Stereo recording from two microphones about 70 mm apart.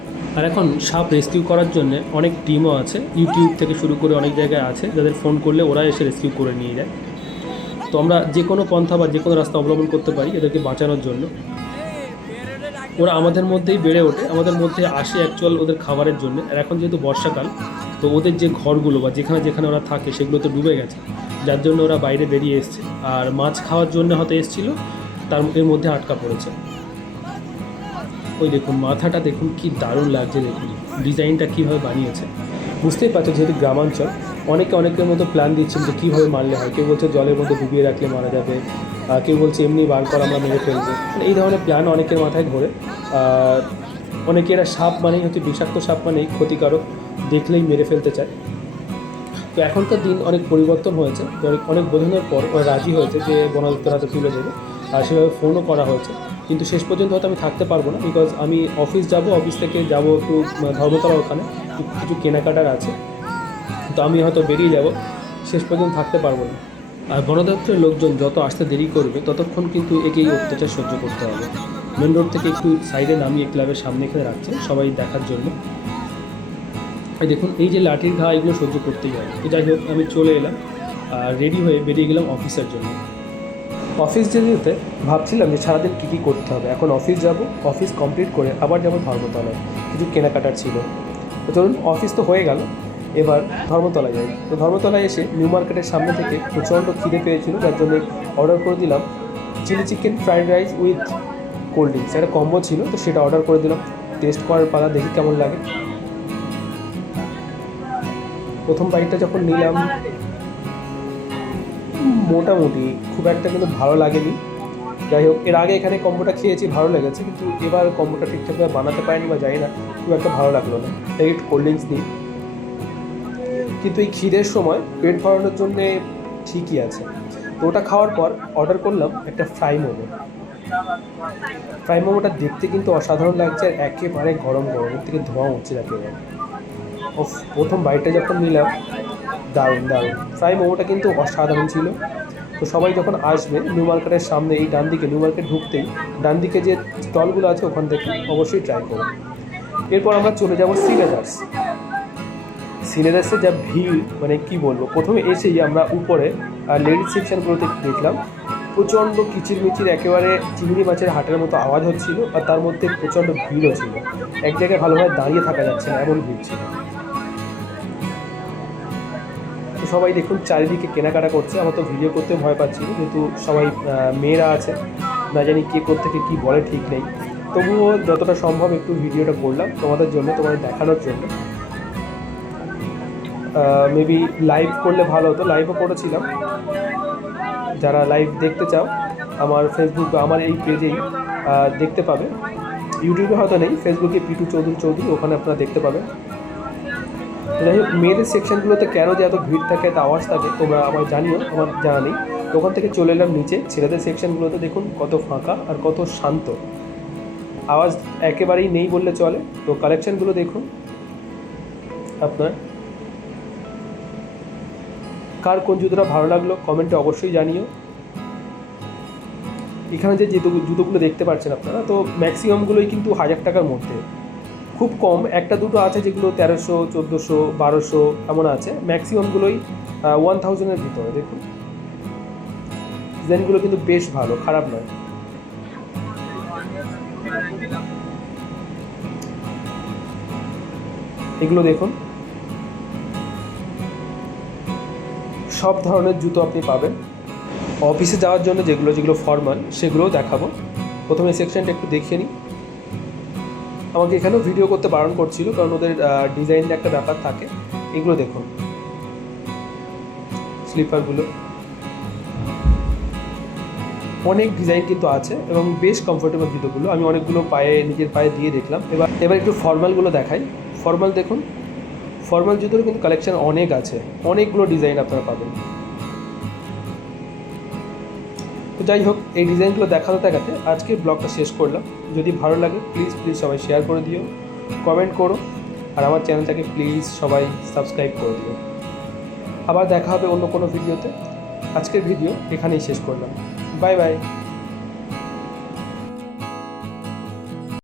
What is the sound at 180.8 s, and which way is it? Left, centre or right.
Speech, left.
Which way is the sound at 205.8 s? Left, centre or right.
Left.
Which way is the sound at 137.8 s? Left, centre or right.
Left.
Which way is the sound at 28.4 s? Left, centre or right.
Left.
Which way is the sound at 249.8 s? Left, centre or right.
Left.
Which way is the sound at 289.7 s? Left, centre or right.
Left.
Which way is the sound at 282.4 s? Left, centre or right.
Left.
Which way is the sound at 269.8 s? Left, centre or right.
Left.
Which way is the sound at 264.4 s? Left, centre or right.
Left.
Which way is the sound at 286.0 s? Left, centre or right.
Left.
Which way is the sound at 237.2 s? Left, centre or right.
Centre.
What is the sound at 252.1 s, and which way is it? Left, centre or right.
Speech, left.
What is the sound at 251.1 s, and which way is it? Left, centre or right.
Speech, left.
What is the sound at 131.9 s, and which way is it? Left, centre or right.
Speech, left.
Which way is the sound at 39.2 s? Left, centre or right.
Left.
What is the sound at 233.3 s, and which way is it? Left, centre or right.
Speech, left.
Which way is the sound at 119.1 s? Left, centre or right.
Left.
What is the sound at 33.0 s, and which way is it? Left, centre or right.
Speech, left.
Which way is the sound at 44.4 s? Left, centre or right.
Left.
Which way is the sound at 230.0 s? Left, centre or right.
Left.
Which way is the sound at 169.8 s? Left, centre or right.
Left.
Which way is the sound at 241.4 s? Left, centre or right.
Left.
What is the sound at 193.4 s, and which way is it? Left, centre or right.
Speech, left.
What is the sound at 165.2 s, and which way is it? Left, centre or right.
Speech, left.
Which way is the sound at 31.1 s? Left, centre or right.
Left.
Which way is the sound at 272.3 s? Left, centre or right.
Left.